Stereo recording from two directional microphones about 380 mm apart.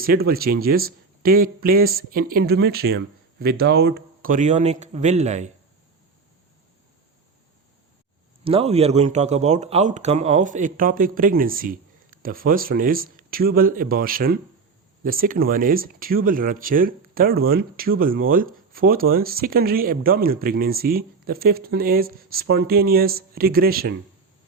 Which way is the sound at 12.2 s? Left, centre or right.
Right.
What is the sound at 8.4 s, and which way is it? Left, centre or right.
Speech, centre.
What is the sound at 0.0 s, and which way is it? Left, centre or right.
Speech, right.